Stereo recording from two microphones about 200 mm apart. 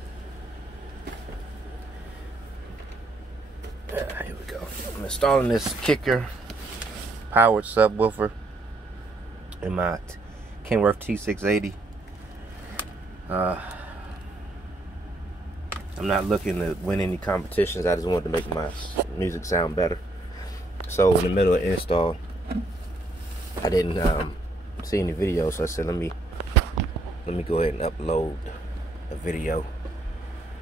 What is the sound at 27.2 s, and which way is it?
Speech, 30° left (ahead or behind).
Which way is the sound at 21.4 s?
35° left (ahead or behind).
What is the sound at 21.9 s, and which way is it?
Speech, 25° left (ahead or behind).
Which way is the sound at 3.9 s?
10° right (ahead or behind).